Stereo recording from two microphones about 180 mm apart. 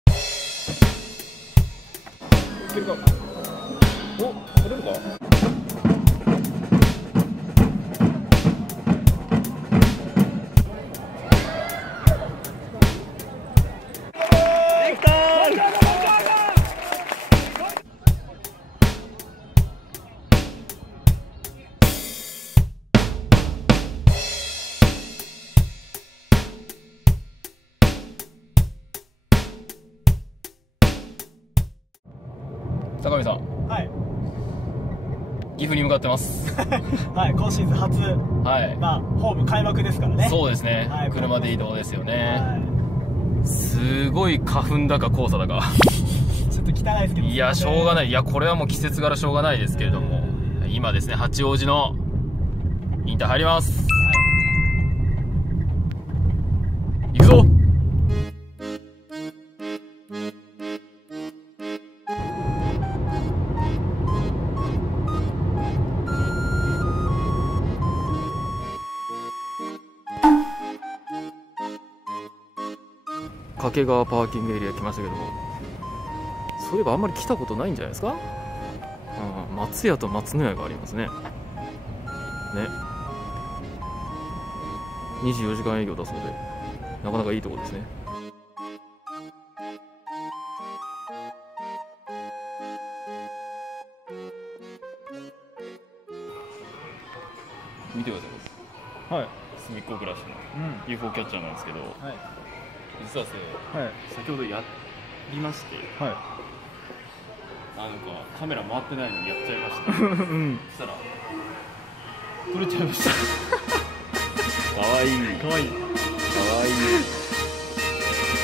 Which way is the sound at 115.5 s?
Centre (ahead or behind).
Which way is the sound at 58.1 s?
Centre (ahead or behind).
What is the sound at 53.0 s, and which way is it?
Music, centre (ahead or behind).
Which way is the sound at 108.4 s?
25° right (ahead or behind).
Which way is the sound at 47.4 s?
Centre (ahead or behind).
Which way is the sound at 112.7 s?
20° right (ahead or behind).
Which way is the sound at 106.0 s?
20° right (ahead or behind).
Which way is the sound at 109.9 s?
10° right (ahead or behind).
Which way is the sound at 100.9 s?
25° right (ahead or behind).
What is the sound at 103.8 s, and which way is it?
Speech, 10° right (ahead or behind).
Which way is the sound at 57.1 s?
Centre (ahead or behind).